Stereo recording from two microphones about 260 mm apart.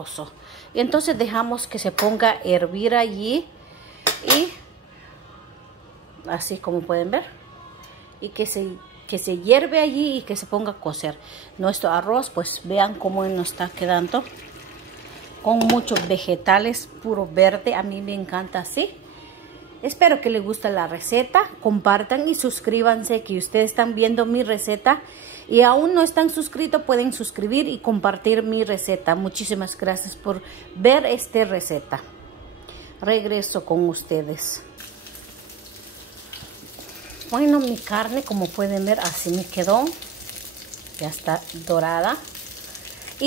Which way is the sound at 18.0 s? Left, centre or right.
Centre.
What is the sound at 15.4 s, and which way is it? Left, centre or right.
A woman's voice, centre.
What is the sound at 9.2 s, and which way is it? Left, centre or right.
A woman's voice, centre.